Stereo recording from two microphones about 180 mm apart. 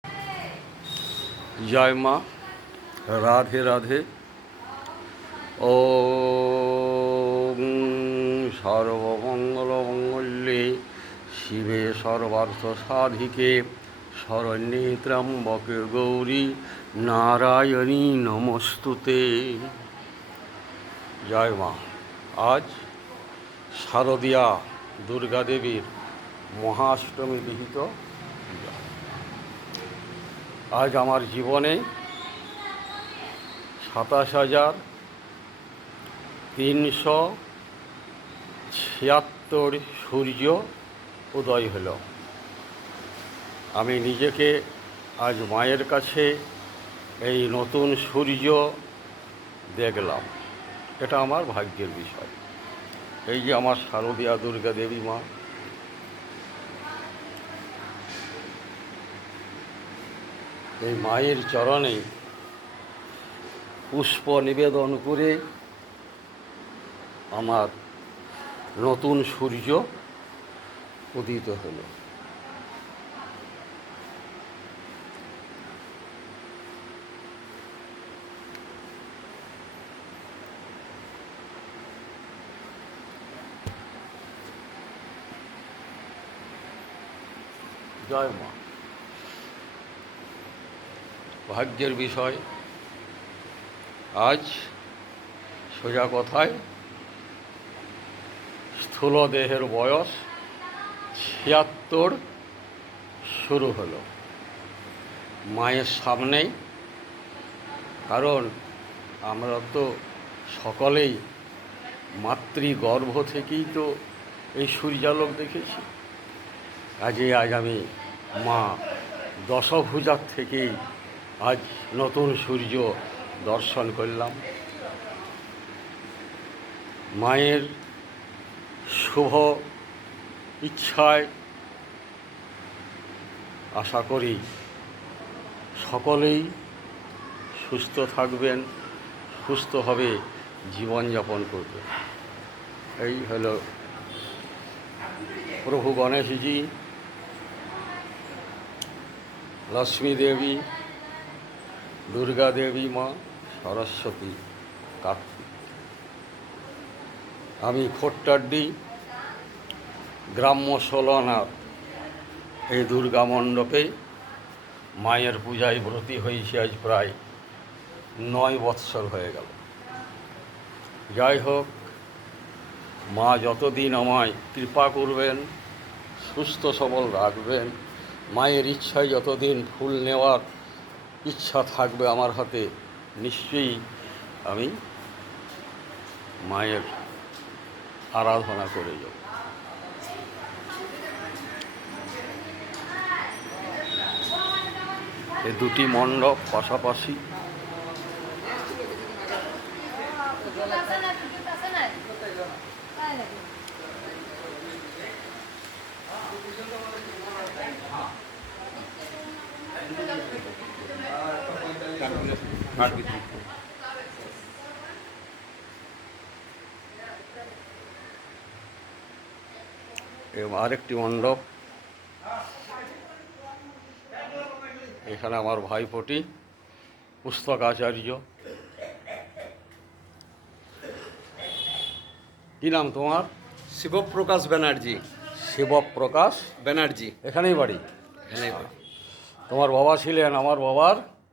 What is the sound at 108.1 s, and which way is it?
Speech, 5° left (ahead or behind).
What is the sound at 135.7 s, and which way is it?
Speech, 10° left (ahead or behind).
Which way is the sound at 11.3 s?
5° left (ahead or behind).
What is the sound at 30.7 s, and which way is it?
Speech, 10° left (ahead or behind).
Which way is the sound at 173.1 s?
15° left (ahead or behind).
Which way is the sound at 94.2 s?
Centre (ahead or behind).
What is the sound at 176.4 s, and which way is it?
Speech, 25° left (ahead or behind).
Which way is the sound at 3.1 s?
15° right (ahead or behind).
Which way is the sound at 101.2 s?
10° left (ahead or behind).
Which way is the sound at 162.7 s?
15° left (ahead or behind).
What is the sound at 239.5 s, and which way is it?
A man's voice, 15° left (ahead or behind).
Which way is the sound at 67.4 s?
5° right (ahead or behind).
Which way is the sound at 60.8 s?
15° left (ahead or behind).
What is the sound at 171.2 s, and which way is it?
A man's voice, 10° left (ahead or behind).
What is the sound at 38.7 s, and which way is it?
Speech, 10° left (ahead or behind).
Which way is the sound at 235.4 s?
15° left (ahead or behind).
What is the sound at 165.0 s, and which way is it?
A man's voice, 10° left (ahead or behind).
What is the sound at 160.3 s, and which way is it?
A man's voice, 15° left (ahead or behind).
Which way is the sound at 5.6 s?
Centre (ahead or behind).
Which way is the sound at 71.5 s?
15° left (ahead or behind).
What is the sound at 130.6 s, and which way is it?
Speech, 10° left (ahead or behind).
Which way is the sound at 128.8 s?
10° left (ahead or behind).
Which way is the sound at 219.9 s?
10° left (ahead or behind).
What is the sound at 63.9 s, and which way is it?
Speech, 10° left (ahead or behind).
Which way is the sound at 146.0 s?
10° left (ahead or behind).